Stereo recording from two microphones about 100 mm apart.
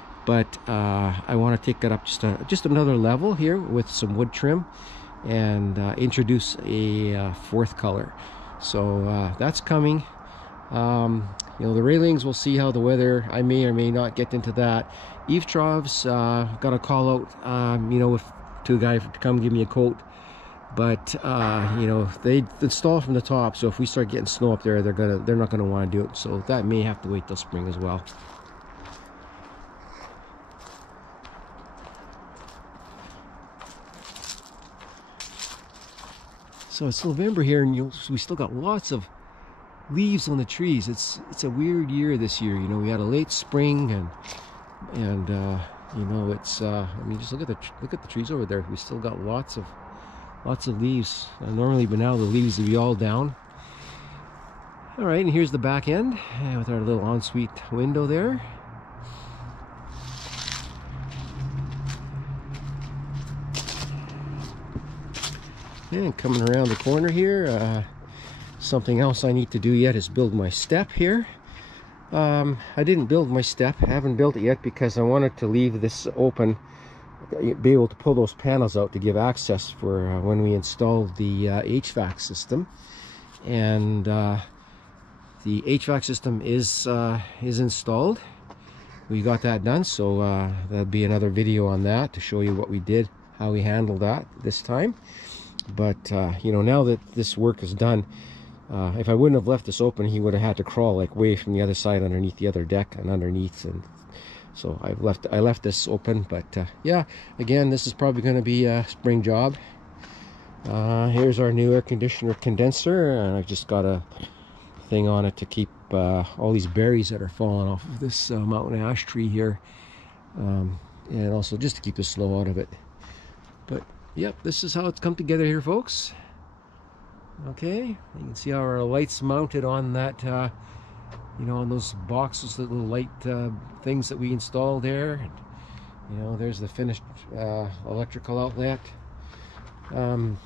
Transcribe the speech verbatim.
but uh, I want to take that up just a, just another level here with some wood trim, and uh, introduce a uh, fourth color. So uh, that's coming. Um, you know, the railings, we'll see how the weather, I may or may not get into that. Eave troughs, uh, got a call out, um, you know, with, to a guy to come give me a quote. But uh, you know, they install from the top, so if we start getting snow up there, they're gonna they're not gonna want to do it. So that may have to wait till spring as well. So it's November here, and you'll, we still got lots of leaves on the trees. It's it's a weird year this year. You know, we had a late spring, and and uh, you know, it's uh, I mean, just look at the look at the trees over there. We still got lots of lots of leaves. Uh, normally, but now the leaves will be all down. All right, and here's the back end with our little ensuite window there. And coming around the corner here, uh, something else I need to do yet is build my step here. Um, I didn't build my step, I haven't built it yet because I wanted to leave this open, be able to pull those panels out to give access for uh, when we install the uh, H V A C system. And uh, the H V A C system is uh, is installed. We got that done, so uh, there'll be another video on that to show you what we did, how we handled that this time. But uh, you know, now that this work is done, uh, if I wouldn't have left this open, he would have had to crawl like way from the other side underneath the other deck and underneath, and so I've left I left this open. But uh, yeah, again, this is probably going to be a spring job. Uh, here's our new air conditioner condenser, and I've just got a thing on it to keep uh, all these berries that are falling off of this uh, mountain ash tree here, um, and also just to keep the snow out of it. But yep, this is how it's come together here, folks. Okay, you can see how our lights mounted on that, uh, you know, on those boxes, the little light uh, things that we installed there. And, you know, there's the finished uh, electrical outlet. Um,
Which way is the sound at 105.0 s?
25° right (ahead or behind).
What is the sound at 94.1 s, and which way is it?
Speech, 25° left (ahead or behind).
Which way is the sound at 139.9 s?
60° left (ahead or behind).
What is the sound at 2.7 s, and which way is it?
Speech, 25° right (ahead or behind).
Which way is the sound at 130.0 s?
75° left (ahead or behind).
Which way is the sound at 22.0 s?
65° left (ahead or behind).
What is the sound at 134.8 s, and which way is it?
Speech, 25° right (ahead or behind).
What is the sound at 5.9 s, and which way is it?
Speech, 70° left (ahead or behind).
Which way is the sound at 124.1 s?
65° left (ahead or behind).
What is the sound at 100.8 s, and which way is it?
Speech, 25° right (ahead or behind).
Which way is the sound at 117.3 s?
25° right (ahead or behind).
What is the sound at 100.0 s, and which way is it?
Speech, 25° right (ahead or behind).